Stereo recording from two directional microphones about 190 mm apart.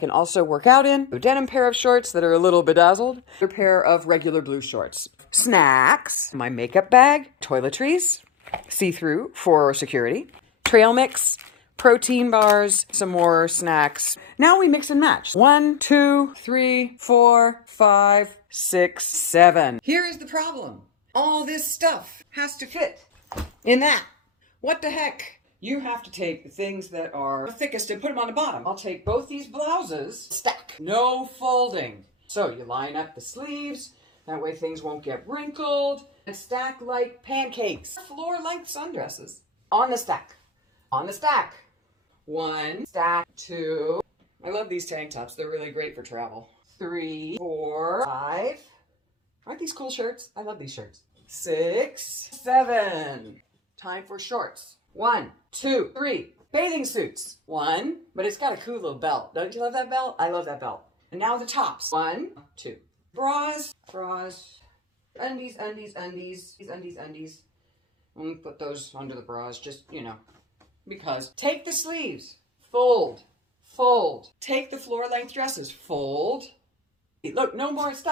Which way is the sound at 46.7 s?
20° right (ahead or behind).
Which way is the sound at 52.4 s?
5° right (ahead or behind).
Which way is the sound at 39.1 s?
30° right (ahead or behind).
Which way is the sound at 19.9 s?
50° right (ahead or behind).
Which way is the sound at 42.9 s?
20° right (ahead or behind).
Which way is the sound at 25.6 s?
40° right (ahead or behind).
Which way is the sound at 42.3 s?
30° right (ahead or behind).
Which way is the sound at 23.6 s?
40° left (ahead or behind).